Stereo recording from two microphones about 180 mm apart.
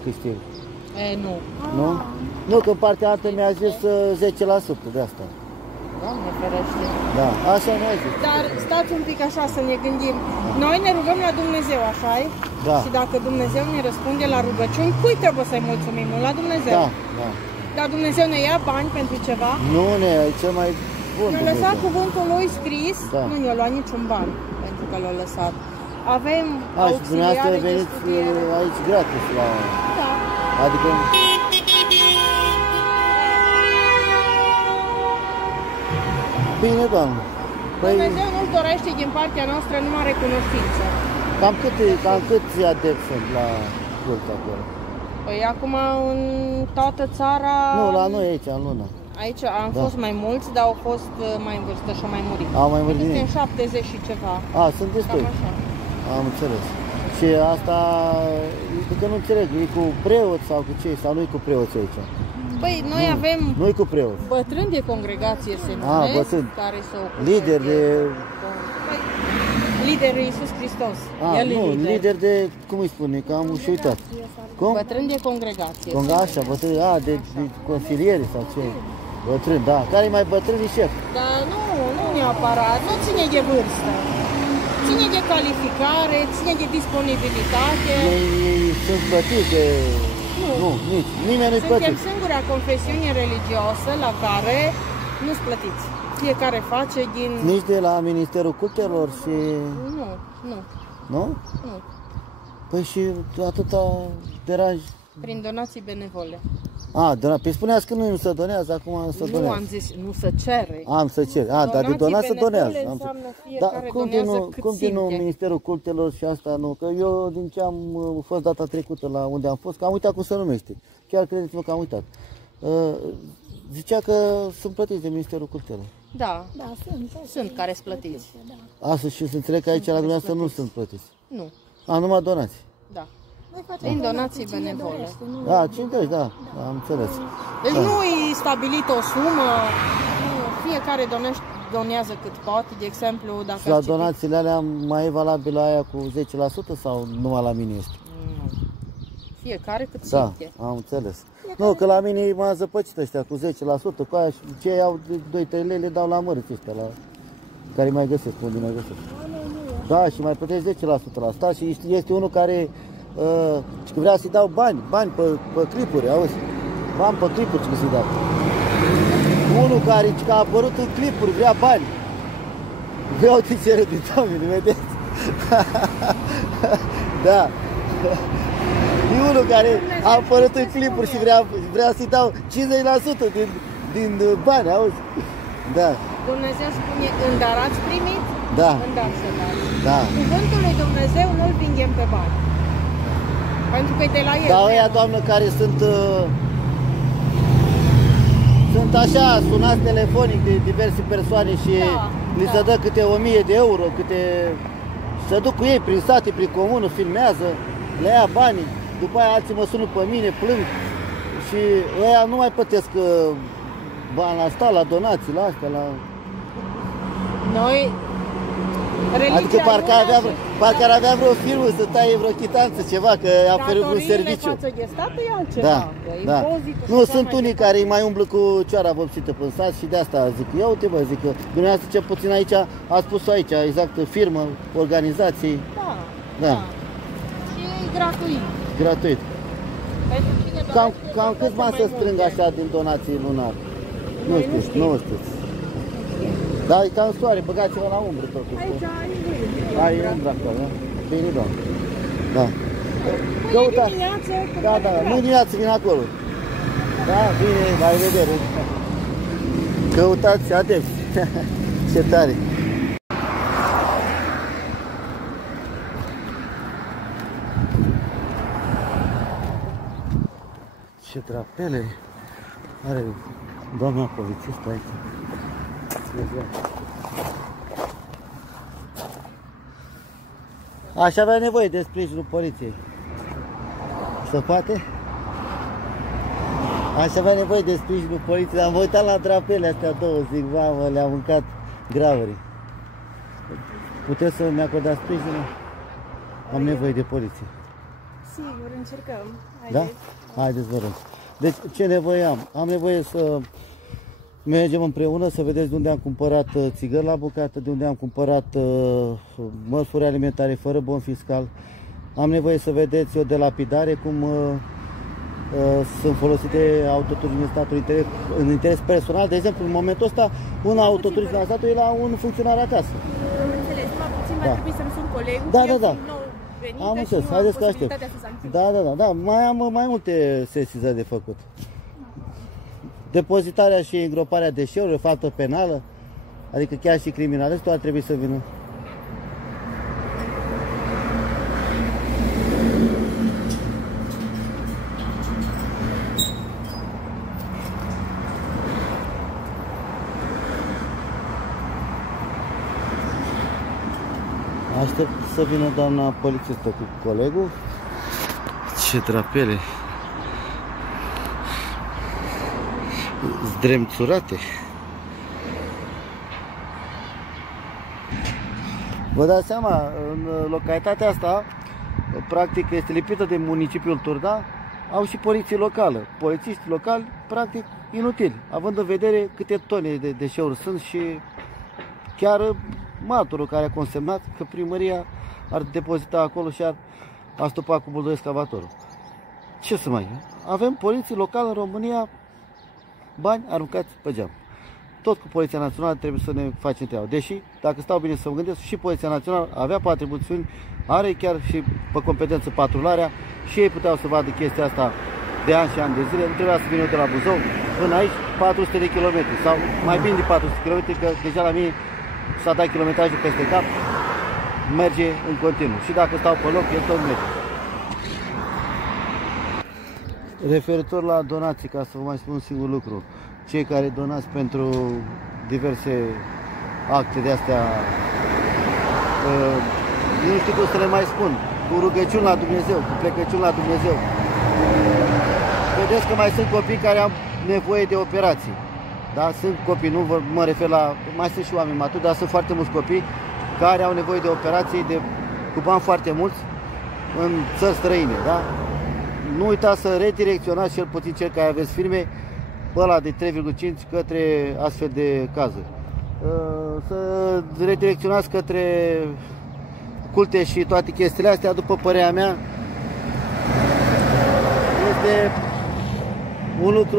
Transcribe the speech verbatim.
Cristin. E, nu. Nu? Ah. Nu, că partea altă mi-a zis zece la sută de asta. Doamne ferește. Da, așa mi-a zis. Dar stați un pic așa să ne gândim. Noi ne rugăm la Dumnezeu, așa-i? Da. Și dacă Dumnezeu ne răspunde la rugăciuni, cui trebuie să-i mulțumim? La Dumnezeu. Da, da. Dar Dumnezeu ne ia bani pentru ceva? Nu, ne, e cel mai bun. Ne-a lăsat cuvântul lui scris, da. Nu ne-a luat niciun ban pentru că l-a lăsat. Avem A, auxiliare de veniți studiere. Aici gratis la... Da. Adică... Bine, Doamne. Păi... Dumnezeu nu-și dorește din partea noastră numai recunoștință. Cam câți, cam câți adepți sunt la cult acolo? Păi acum în toată țara... Nu, la noi aici, în lună. Aici am da. fost mai mulți, dar au fost mai în vârstă și au mai murit. Au mai murit? Suntem șaptezeci și ceva. A, sunt destui. Am înțeles. Și asta, că nu înțeleg, e cu preoți sau cu cei, sau nu e cu preoți aici? Păi noi nu, avem nu e cu preoți. Bătrâni de congregație se numesc, care se ocupă lideri de... Păi, liderul Iisus Hristos. A, El nu, lider. lider de, cum îi spune, că am și uitat. Cum? Bătrâni de congregație. Conga, așa, bătrâni, a, de, de consilieri sau ce? Bătrâni, da. Care e mai bătrân e șef? Da, nu, nu neapărat, nu ține de vârstă. Ține de calificare, ține de disponibilitate. Ei, ei sunt plătite? Nu. Nu, nici. Nimeni nu-i plătit. Suntem singura confesiune religioasă la care nu-s plătiți. Fiecare face din... Nici de la Ministerul Cultelor și... Nu, nu. Nu? Nu. Păi și atâta deranj... Prin donații benevole. A, dona... Păi spuneați că nu se donează, acum se donează. Nu am zis, nu se cere. Am să cer. A, dar de donat se donează. Dar cum din nu, cum din nu Ministerul Cultelor și asta nu? Că eu din ce am fost data trecută la unde am fost, că am uitat cum se numește. Chiar credeți-mă că am uitat. Uh, zicea că sunt plătiți de Ministerul Cultelor. Da, da, sunt. Sunt care sunt plătiți. Da. Asta și să înțeleg că aici la dumneavoastră nu sunt plătiți. Nu. A, numai donații. Da. Prin donații benevole. Da, cincizeci, da, da, am înțeles. Deci da. nu e stabilită o sumă, fiecare donește, donează cât poate, de exemplu, dacă... Și la donațiile alea mai e valabilă aia cu zece la sută sau numai la mine este? Nu. Fiecare cât simte. Da, am înțeles. Fiecare... Nu, că la mine m-a zăpăcit ăștia cu zece la sută, cu aia și ce iau doi trei lei le dau la mărți ăștia, la... care mai găsesc, unde mai găsesc. Da, și mai plătești zece la sută la asta și este unul care... Uh, și că vrea să-i dau bani, bani pe, pe clipuri, auzi? Bani pe clipuri ce să-i dau. Unul care că a apărut în clipuri, vrea bani. Vreau ce cere din oameni, vedeți? Da. E unul care a apărut în clipuri și vrea, vrea să-i dau cincizeci la sută din, din bani, auzi? Da. Dumnezeu spune, îndarați primit, da. Îndar să dați. Da. Cuvântul lui Dumnezeu nu-l vingem pe bani. Pentru că e de la el. Dar ăia, doamnă, care sunt uh, sunt așa, sunați telefonic de diverse persoane și da, li se da. dă câte o mie de euro, câte... se duc cu ei prin sate, prin comună, filmează, le ia banii, după aia alții mă sună pe mine, plâng și ăia nu mai plătesc bani la asta, la donații, la astea, la... Noi... Religia adică parcă, avea, parcă ar avea vreo firmă să taie vreo chitanță, ceva, că a oferit vreun serviciu. Față de stat e altceva, da, da. Nu, sunt unii care mai umblă cu cioara vopsită pe sat și de asta zic, ia uite bă, zic că dumneavoastră ce puțin aici, a spus aici, exact, firmă, organizații. Da, da. da. Și e gratuit. Gratuit. Cam, cam cât bani să strâng așa din donații lunar? Nu știu, nu știu. Da, e ca în soare, băgați-vă la umbră totuși. Aici ai umbră. Ai umbră acolo, da? Bine, doamne. Da. Căutați. Da, da, nu dimineață, vin acolo. Da, bine, la revedere. Căutați adepți. Ce tare. Ce drapele are doamna polițist aici. Aș avea nevoie de sprijinul poliției. Se poate? Aș avea nevoie de sprijinul poliției. Am uitat la drapele astea două, zic, mamă, le-am mâncat gravării. Puteți să-mi acordați sprijinul? Am nevoie de poliție. Sigur, încercăm. Haideți. Da? Haideți, vă rog. Deci, ce nevoie am? Am nevoie să mergem împreună, să vedeți de unde am cumpărat țigări la bucată, de unde am cumpărat uh, mărfuri alimentare fără bon fiscal. Am nevoie să vedeți o delapidare, cum uh, uh, sunt folosite autoturisme statului în interes personal. De exemplu, în momentul ăsta, un autoturism la statul e la un funcționar acasă. Am înțeles, numai puțin va trebui să-mi sun colegul. Da, da, da. Am înțeles, haideți că aștept. Da, da, da, da, mai am mai multe sesizări de făcut. Depozitarea și îngroparea deșeurilor, faptă penală, adică chiar și criminalistul ar trebui să vină. Aștept să vină doamna polițistă cu colegul. Ce drapele! Zdremțurate! Vă dați seama, în localitatea asta, practic este lipită de municipiul Turda, au și poliție locală. Polițiști locali, practic, inutili, având în vedere câte tone de deșeuri sunt și chiar martorul care a consemnat că primăria ar depozita acolo și ar astupa cu buldozerul excavatorul. Ce să mai? Avem poliție locală în România, bani aruncați pe geam. Tot cu Poliția Națională trebuie să ne facem treaba. Deși, dacă stau bine să mă gândesc, și Poliția Națională avea pe atribuțiuni, are chiar și pe competență patrularea și ei puteau să vadă chestia asta de ani și ani de zile. Nu trebuia să vină de la Buzău până aici patru sute de kilometri sau mai bine de patru sute de kilometri, că deja la mine s-a dat kilometrajul peste cap, merge în continuu. Și dacă stau pe loc, e tot merge. Referitor la donații, ca să vă mai spun un singur lucru, cei care donați pentru diverse acte de astea, uh, nu știu cum să le mai spun, cu rugăciuni la Dumnezeu, cu plecăciuni la Dumnezeu. Vedeți că mai sunt copii care au nevoie de operații. Da? Sunt copii, nu mă refer la, mai sunt și oameni maturi, dar sunt foarte mulți copii care au nevoie de operații, de, cu bani foarte mulți, în țări străine. Da? Nu uitați să redirecționați cel puțin cel care aveți firme pe ăla de trei virgulă cinci către astfel de cazuri. Să redirecționați către culte și toate chestiile astea, după părerea mea, este un lucru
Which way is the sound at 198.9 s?
25° right (ahead or behind).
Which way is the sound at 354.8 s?
35° left (ahead or behind).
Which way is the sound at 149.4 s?
15° left (ahead or behind).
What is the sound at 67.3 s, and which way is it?
Speech, 25° right (ahead or behind).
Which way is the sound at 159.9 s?
25° right (ahead or behind).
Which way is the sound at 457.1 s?
10° right (ahead or behind).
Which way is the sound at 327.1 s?
40° left (ahead or behind).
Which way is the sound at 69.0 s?
40° left (ahead or behind).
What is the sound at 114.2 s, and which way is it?
Speech, 30° right (ahead or behind).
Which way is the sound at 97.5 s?
30° right (ahead or behind).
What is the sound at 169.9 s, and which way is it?
Speech, 25° right (ahead or behind).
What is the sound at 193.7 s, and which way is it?
Speech, 20° left (ahead or behind).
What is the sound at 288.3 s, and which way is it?
Speech, 45° left (ahead or behind).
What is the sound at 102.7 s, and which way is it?
Speech, 25° right (ahead or behind).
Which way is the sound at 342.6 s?
60° right (ahead or behind).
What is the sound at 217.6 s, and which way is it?
Speech, 20° left (ahead or behind).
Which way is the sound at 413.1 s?
70° right (ahead or behind).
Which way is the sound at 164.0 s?
20° right (ahead or behind).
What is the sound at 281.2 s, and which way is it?
Speech, 30° left (ahead or behind).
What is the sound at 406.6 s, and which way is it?
Speech, 60° right (ahead or behind).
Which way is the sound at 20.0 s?
20° right (ahead or behind).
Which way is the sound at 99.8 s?
20° left (ahead or behind).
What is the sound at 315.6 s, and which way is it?
Speech, 40° left (ahead or behind).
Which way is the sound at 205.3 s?
30° right (ahead or behind).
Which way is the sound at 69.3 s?
60° left (ahead or behind).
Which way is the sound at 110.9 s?
20° right (ahead or behind).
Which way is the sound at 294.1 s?
45° left (ahead or behind).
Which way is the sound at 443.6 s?
5° right (ahead or behind).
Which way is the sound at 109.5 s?
10° left (ahead or behind).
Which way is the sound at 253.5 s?
10° left (ahead or behind).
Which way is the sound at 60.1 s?
25° right (ahead or behind).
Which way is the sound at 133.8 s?
15° left (ahead or behind).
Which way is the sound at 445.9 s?
5° right (ahead or behind).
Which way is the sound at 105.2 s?
20° left (ahead or behind).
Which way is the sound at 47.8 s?
25° right (ahead or behind).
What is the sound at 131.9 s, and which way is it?
Speech, 25° right (ahead or behind).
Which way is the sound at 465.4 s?
25° left (ahead or behind).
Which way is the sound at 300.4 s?
40° left (ahead or behind).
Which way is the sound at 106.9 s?
25° right (ahead or behind).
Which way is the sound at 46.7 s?
5° left (ahead or behind).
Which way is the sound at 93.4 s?
10° left (ahead or behind).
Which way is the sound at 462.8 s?
60° right (ahead or behind).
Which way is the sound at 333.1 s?
40° left (ahead or behind).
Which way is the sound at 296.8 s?
45° left (ahead or behind).